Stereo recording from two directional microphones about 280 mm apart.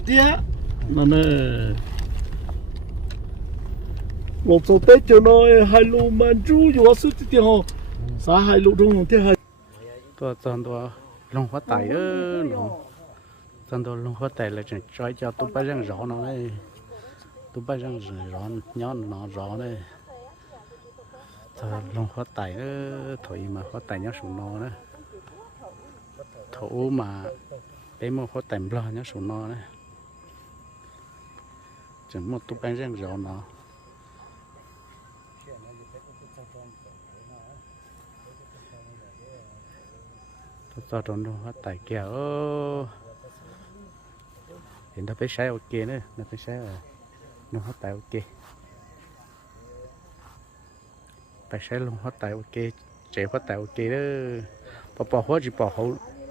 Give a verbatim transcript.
এতিয়া মানে我做得着呢，海路满足有我手指点吼，啥海路中的海。ตัวตอนตัวลงหัวไตเออหนูตอนตัวลงหัวไตเลยจะจอยจะตุ๊บไปยังร้อนหน่อยตุ๊บไปยังร้อนย้อนหนอร้อนเลยตัวลงหัวไตเออถอยมาหัวไตย้อนสูงนอนะถูมาไปมองหัวไตบลอย้อนสูงนอนะจะมองตุ๊บไปยังร้อนเนาะตอนนั้นว่าไต่แก้วเห็นเราไปใช้โอเคเนอะเราไปใช้ลงหัวไต่โอเคไปใช้ลงหัวไต่โอเคเจ๋หัวไต่โอเคเด้อพอปอกหัวจีปอกเขา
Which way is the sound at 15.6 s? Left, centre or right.
Centre.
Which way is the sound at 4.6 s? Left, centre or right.
Right.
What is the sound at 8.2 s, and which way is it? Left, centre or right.
Speech, right.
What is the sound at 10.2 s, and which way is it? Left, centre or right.
Speech, centre.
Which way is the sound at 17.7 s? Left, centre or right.
Centre.